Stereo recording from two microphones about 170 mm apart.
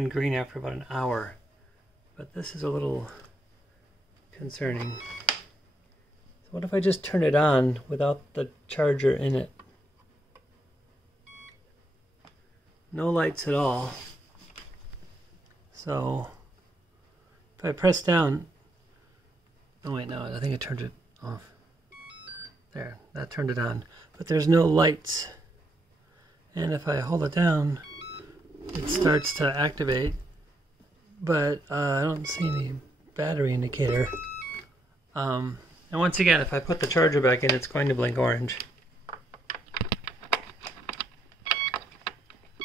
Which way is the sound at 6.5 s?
15° left (ahead or behind).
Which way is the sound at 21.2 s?
20° right (ahead or behind).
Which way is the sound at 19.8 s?
25° right (ahead or behind).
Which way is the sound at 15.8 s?
15° right (ahead or behind).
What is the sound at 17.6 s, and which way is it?
Speech, 20° right (ahead or behind).